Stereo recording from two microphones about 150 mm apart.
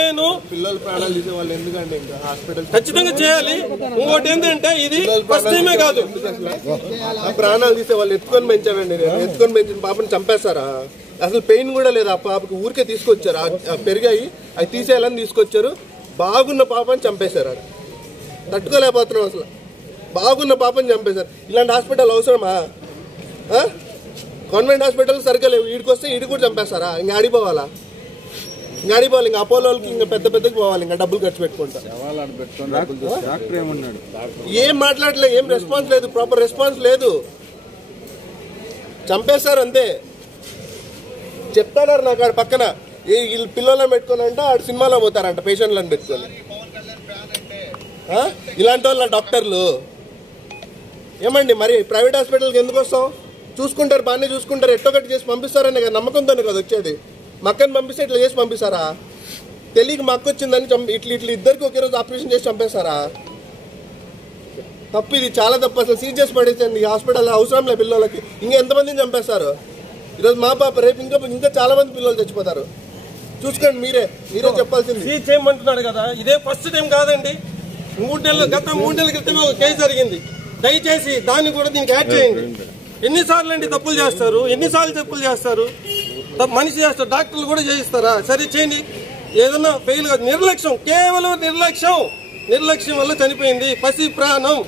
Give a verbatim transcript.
పిల్లల ప్రాణాలు తీసే వాళ్ళు ఎందుకంటే హాస్పిటల్ ఖచ్చితంగా చేయాలి. ఇంకోటి ఏంటంటే ఇది ఫస్ట్ టైమే కాదు, ప్రాణాలు తీసే వాళ్ళు ఎత్తుకొని పెంచానండి నేను. ఎత్తుకొని పెంచిన పాపని చంపేస్తారా? అసలు పెయిన్ కూడా లేదు ఆ పాపకి, ఊరికే తీసుకొచ్చారు. పెరిగాయి అవి తీసేయాలని తీసుకొచ్చారు. బాగున్న పాపని చంపేశారు. తట్టుకోలేకపోతున్నాం అసలు. బాగున్న పాపని చంపేశారు. ఇలాంటి హాస్పిటల్ అవసరమా? గవర్నమెంట్ హాస్పిటల్ సరిగ్గా లేవు. వీడికి వస్తే వీడికి కూడా చంపేస్తారా? ఇంకా ఆడిపోవాలా? ఇంకా ఆడిపోవాలి. ఇంకా అపోలోకి ఇంకా పెద్ద పెద్దకి పోవాలి. ఇంకా డబ్బులు ఖర్చు పెట్టుకుంటా. ఏం మాట్లాడలేదు, ఏం రెస్పాన్స్ లేదు, ప్రాపర్ రెస్పాన్స్ లేదు. చంపేశారు అంతే. చెప్తాడారు నాకు ఆడ పక్కన ఏ వీళ్ళు పిల్లలను పెట్టుకుని అంటే ఆడ సినిమాలో పోతారంట పేషెంట్లను పెట్టుకొని. ఇలాంటి వాళ్ళ డాక్టర్లు ఏమండి? మరి ప్రైవేట్ హాస్పిటల్కి ఎందుకు వస్తాం? చూసుకుంటారు, బాగానే చూసుకుంటారు, ఎట్టొకటి చేసి పంపిస్తారనే కదా నమ్మకంతోనే కదా వచ్చేది. మా అక్కని పంపిస్తే ఇట్లా చేసి పంపిస్తారా? తెలియక మా అక్క వచ్చిందని ఇట్లా ఇట్లా ఇద్దరికి ఒకే రోజు ఆపరేషన్ చేసి చంపేస్తారా? తప్పు, ఇది చాలా తప్పు. అసలు సీజ్ చేసి పడేసండి. ఈ హాస్పిటల్ అవసరం లేదు పిల్లలకి. ఇంకా ఎంతమందిని చంపేస్తారు ఈరోజు? మా పాప రేపు ఇంకా ఇంకా చాలా మంది పిల్లలు చచ్చిపోతారు. చూసుకోండి, మీరే మీరే చెప్పాల్సింది. సీజ్ చేయమంటున్నాడు కదా, ఇదే ఫస్ట్ టైం కాదండి. మూడు నెలలు గత మూడు నెలల క్రితమే ఒక కేసు జరిగింది. దయచేసి దాన్ని కూడా దీనికి యాడ్ చేయండి. ఎన్నిసార్లు అండి తప్పులు చేస్తారు? ఎన్నిసార్లు తప్పులు చేస్తారు? మనిషి చేస్తారు, డాక్టర్లు కూడా చేయిస్తారా? సరే చేయండి. ఏదన్నా ఫెయిల్ కాదు. నిర్లక్ష్యం, కేవలం నిర్లక్ష్యం. నిర్లక్ష్యం వల్ల చనిపోయింది పసి ప్రాణం.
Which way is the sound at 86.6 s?
40° right (ahead or behind).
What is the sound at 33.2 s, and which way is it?
Speech, 40° left (ahead or behind).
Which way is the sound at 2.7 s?
45° right (ahead or behind).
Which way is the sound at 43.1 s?
30° right (ahead or behind).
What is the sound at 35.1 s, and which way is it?
A man's voice, 40° right (ahead or behind).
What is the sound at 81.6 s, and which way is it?
A man's voice, 30° right (ahead or behind).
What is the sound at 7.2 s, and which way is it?
A man's voice, 50° right (ahead or behind).